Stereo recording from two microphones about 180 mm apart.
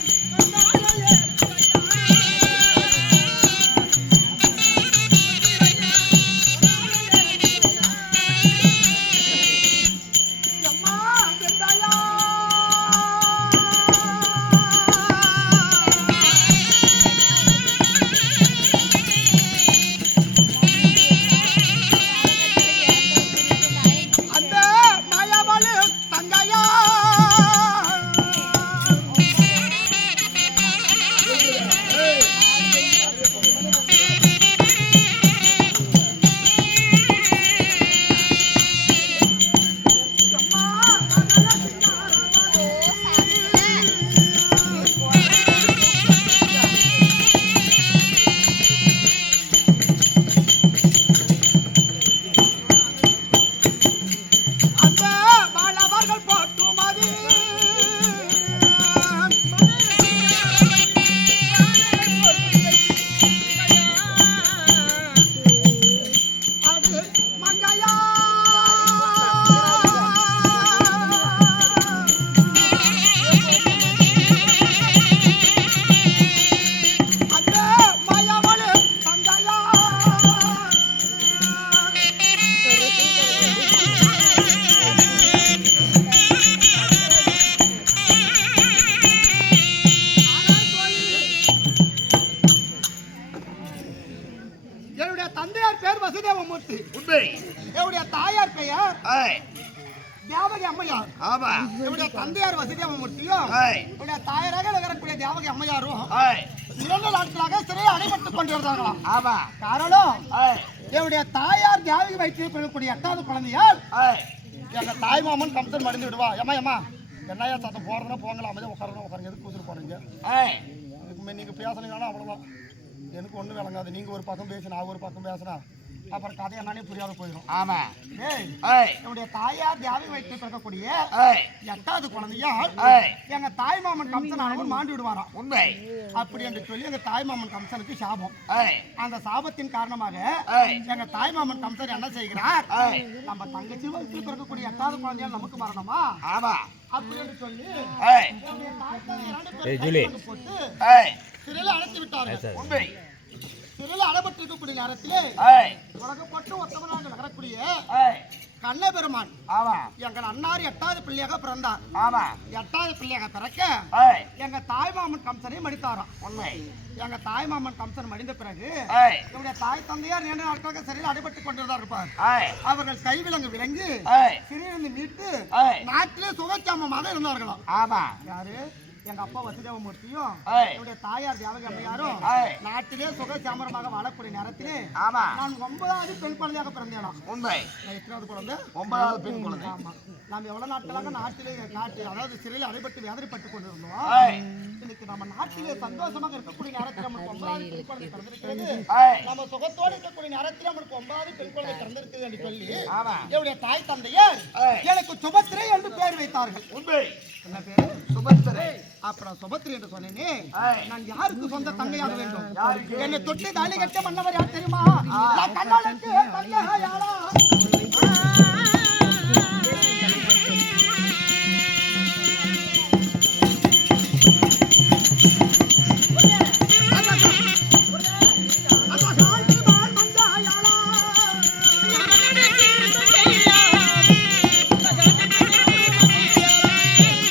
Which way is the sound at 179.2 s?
15° right (ahead or behind).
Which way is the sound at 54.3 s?
10° left (ahead or behind).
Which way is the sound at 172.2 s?
5° right (ahead or behind).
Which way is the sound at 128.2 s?
10° right (ahead or behind).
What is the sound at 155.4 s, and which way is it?
Speech, centre (ahead or behind).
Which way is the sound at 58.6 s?
10° left (ahead or behind).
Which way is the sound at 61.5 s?
10° left (ahead or behind).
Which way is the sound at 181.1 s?
15° right (ahead or behind).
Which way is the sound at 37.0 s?
5° right (ahead or behind).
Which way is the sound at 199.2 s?
40° right (ahead or behind).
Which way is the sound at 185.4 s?
15° right (ahead or behind).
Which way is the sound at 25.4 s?
Centre (ahead or behind).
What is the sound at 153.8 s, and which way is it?
Speech, 25° right (ahead or behind).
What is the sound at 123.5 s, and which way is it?
Speech, 15° left (ahead or behind).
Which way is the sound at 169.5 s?
15° right (ahead or behind).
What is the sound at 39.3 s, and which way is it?
Music, 10° left (ahead or behind).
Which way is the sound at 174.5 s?
15° right (ahead or behind).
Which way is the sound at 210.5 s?
25° right (ahead or behind).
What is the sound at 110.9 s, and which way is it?
A woman's voice, 15° left (ahead or behind).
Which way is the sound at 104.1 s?
15° right (ahead or behind).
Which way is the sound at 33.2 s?
10° left (ahead or behind).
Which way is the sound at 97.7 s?
15° right (ahead or behind).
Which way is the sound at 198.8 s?
20° right (ahead or behind).